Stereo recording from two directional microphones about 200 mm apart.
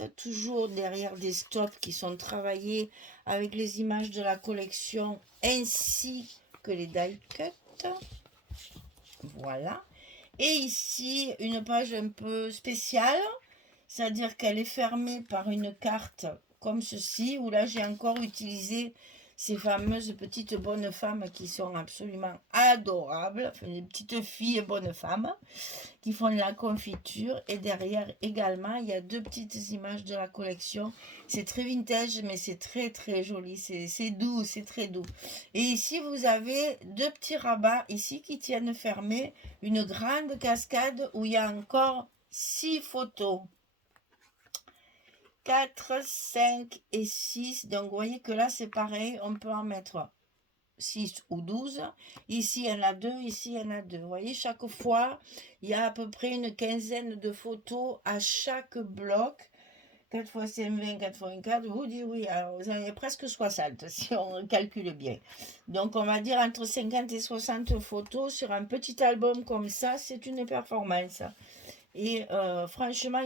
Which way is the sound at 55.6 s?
40° right (ahead or behind).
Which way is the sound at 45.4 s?
40° right (ahead or behind).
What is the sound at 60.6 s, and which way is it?
Speech, 40° right (ahead or behind).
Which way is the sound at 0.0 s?
35° right (ahead or behind).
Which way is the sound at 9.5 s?
40° right (ahead or behind).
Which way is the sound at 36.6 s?
40° right (ahead or behind).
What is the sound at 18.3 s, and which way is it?
Speech, 40° right (ahead or behind).